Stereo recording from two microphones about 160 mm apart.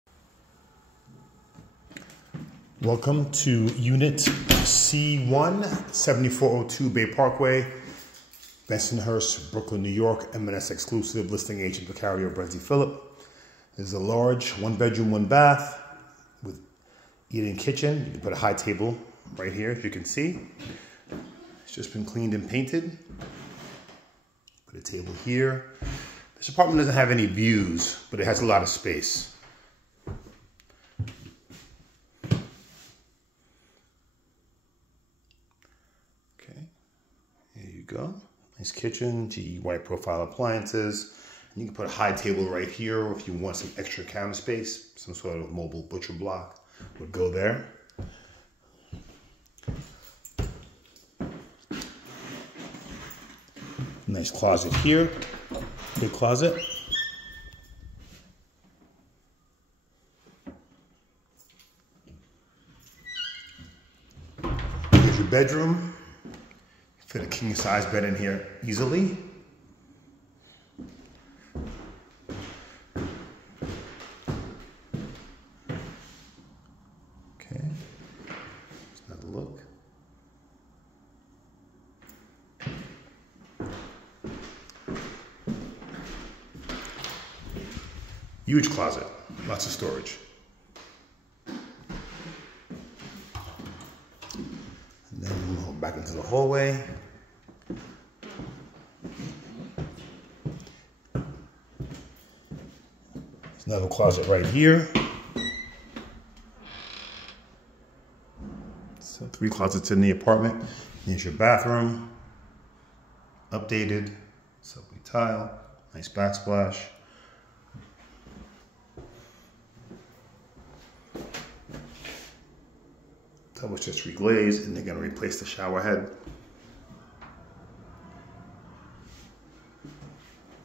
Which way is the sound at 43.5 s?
5° left (ahead or behind).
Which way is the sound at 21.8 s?
Centre (ahead or behind).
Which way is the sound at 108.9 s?
30° left (ahead or behind).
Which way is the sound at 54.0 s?
40° left (ahead or behind).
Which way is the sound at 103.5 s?
35° left (ahead or behind).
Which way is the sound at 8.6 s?
25° left (ahead or behind).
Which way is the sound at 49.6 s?
25° left (ahead or behind).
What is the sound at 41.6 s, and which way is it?
Speech, 5° left (ahead or behind).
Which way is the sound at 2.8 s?
25° left (ahead or behind).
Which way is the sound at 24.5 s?
15° left (ahead or behind).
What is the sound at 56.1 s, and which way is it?
Speech, 40° left (ahead or behind).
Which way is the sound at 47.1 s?
20° left (ahead or behind).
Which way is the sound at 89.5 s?
Centre (ahead or behind).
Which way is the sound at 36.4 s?
10° right (ahead or behind).